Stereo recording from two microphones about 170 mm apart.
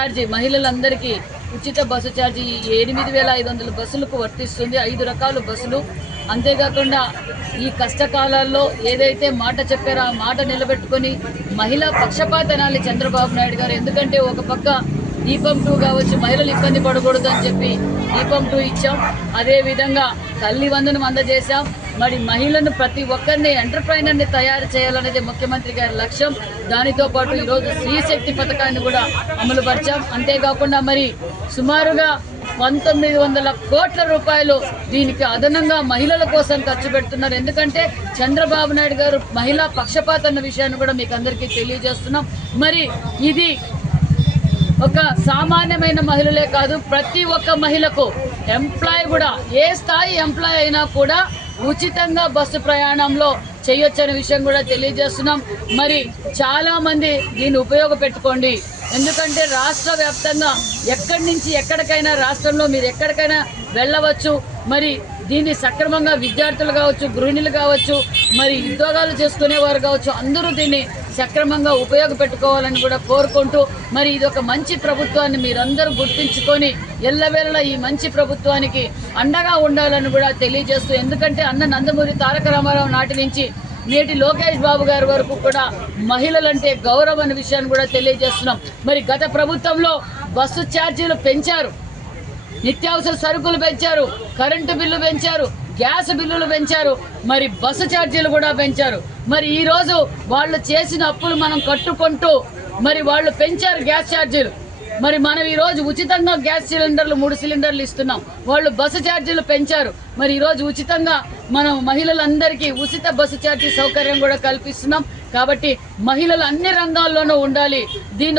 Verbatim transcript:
Charge మహిళలందరికీ ఉచిత bus charge ఎనిమిది వేల ఐదు వందల బస్సులకు వర్తిస్తుంది. ఐదు రకాల బస్సులు. అంతేకాకుండా ఈ కష్టకాలాల్లో ఏదైతే మాట చెప్పారో ఆ మాట నిలబెట్టుకొని మహిళా పక్షపాతనాలి చంద్రబాబు నాయుడు గారు. ఎందుకంటే ఒక పక్క దీపం టూ కావచ్చు, మహిళలు ఇబ్బంది పడకూడదు అని చెప్పి దీపం టూ ఇచ్చాం. అదేవిధంగా తల్లి వందనం అందజేశాం. మరి మహిళను ప్రతి ఒక్కరిని ఎంటర్ప్రైనర్ని తయారు చేయాలనేది ముఖ్యమంత్రి గారి లక్ష్యం. దానితో పాటు ఈరోజు స్త్రీ శక్తి పథకాన్ని కూడా అమలు పరిచాం. అంతేకాకుండా మరి సుమారుగా పంతొమ్మిది వందల కోట్ల రూపాయలు దీనికి అదనంగా మహిళల కోసం ఖర్చు పెడుతున్నారు. ఎందుకంటే చంద్రబాబు నాయుడు గారు మహిళా పక్షపాత అన్న విషయాన్ని కూడా మీకు అందరికీ తెలియజేస్తున్నాం. మరి ఇది ఒక సామాన్యమైన మహిళలే కాదు, ప్రతి ఒక్క మహిళకు ఎంప్లాయ్ కూడా ఏ స్థాయి ఎంప్లాయ్ అయినా కూడా ఉచితంగా బస్సు ప్రయాణంలో చేయొచ్చనే విషయం కూడా తెలియజేస్తున్నాం. మరి చాలామంది దీన్ని ఉపయోగపెట్టుకోండి. ఎందుకంటే రాష్ట్ర వ్యాప్తంగా ఎక్కడి నుంచి ఎక్కడికైనా రాష్ట్రంలో మీరు ఎక్కడికైనా వెళ్ళవచ్చు. మరి దీన్ని సక్రమంగా విద్యార్థులు కావచ్చు, గృహిణులు కావచ్చు, మరి ఉద్యోగాలు చేసుకునేవారు కావచ్చు, అందరూ దీన్ని సక్రమంగా ఉపయోగపెట్టుకోవాలని కూడా కోరుకుంటూ మరి ఇది ఒక మంచి ప్రభుత్వాన్ని మీరందరూ గుర్తించుకొని ఎల్లవేళలా ఈ మంచి ప్రభుత్వానికి అండగా ఉండాలని కూడా తెలియజేస్తూ, ఎందుకంటే అన్న నందమూరి తారక రామారావు నాటి నుంచి నేటి లోకేష్ బాబు గారి వరకు కూడా మహిళలంటే గౌరవం అనే విషయాన్ని కూడా తెలియజేస్తున్నాం. మరి గత ప్రభుత్వంలో బస్సు ఛార్జీలు పెంచారు, నిత్యావసర సరుకులు పెంచారు, కరెంటు బిల్లు పెంచారు, గ్యాస్ బిల్లులు పెంచారు, మరి బస్సు ఛార్జీలు కూడా పెంచారు. మరి ఈరోజు వాళ్ళు చేసిన అప్పులు మనం కట్టుకుంటూ మరి వాళ్ళు పెంచారు గ్యాస్ ఛార్జీలు. మరి మనం ఈరోజు ఉచితంగా గ్యాస్ సిలిండర్లు మూడు సిలిండర్లు ఇస్తున్నాం. వాళ్ళు బస్సు ఛార్జీలు పెంచారు. మరి ఈరోజు ఉచితంగా మనం మహిళలందరికీ ఉచిత బస్సు ఛార్జీ సౌకర్యం కూడా కల్పిస్తున్నాం. కాబట్టి మహిళలు అన్ని రంగాల్లోనూ ఉండాలి. దీని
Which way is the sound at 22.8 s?
30° left (ahead or behind).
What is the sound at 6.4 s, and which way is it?
Speech, 30° left (ahead or behind).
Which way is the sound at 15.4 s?
30° left (ahead or behind).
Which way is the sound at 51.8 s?
30° left (ahead or behind).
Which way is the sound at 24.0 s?
30° left (ahead or behind).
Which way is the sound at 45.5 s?
30° left (ahead or behind).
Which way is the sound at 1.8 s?
30° left (ahead or behind).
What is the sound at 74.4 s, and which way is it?
A man's voice, 30° left (ahead or behind).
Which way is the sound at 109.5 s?
30° left (ahead or behind).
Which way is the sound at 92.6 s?
30° left (ahead or behind).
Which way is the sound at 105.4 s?
25° left (ahead or behind).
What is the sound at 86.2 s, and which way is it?
A man's voice, 30° left (ahead or behind).